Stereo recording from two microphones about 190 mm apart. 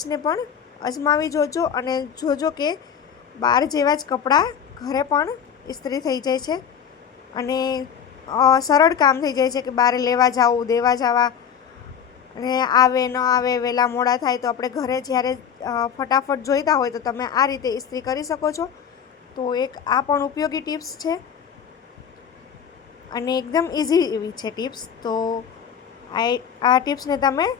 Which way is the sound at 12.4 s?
20° left (ahead or behind).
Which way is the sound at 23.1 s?
20° left (ahead or behind).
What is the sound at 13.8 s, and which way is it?
A woman's voice, 20° left (ahead or behind).